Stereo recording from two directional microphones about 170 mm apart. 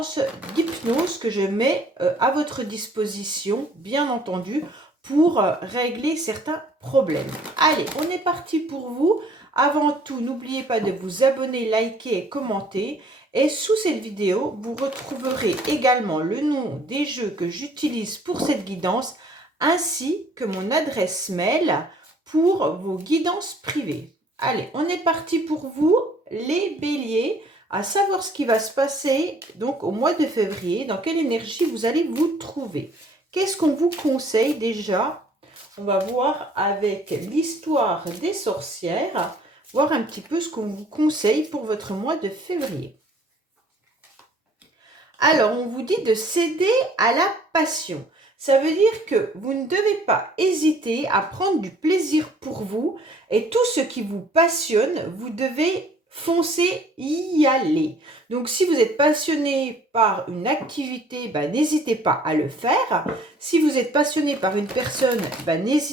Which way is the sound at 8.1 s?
30° right (ahead or behind).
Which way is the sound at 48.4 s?
35° right (ahead or behind).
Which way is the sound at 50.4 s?
25° right (ahead or behind).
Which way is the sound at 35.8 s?
35° right (ahead or behind).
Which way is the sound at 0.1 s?
25° right (ahead or behind).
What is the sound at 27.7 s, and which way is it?
Speech, 25° right (ahead or behind).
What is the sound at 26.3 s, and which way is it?
Speech, 45° right (ahead or behind).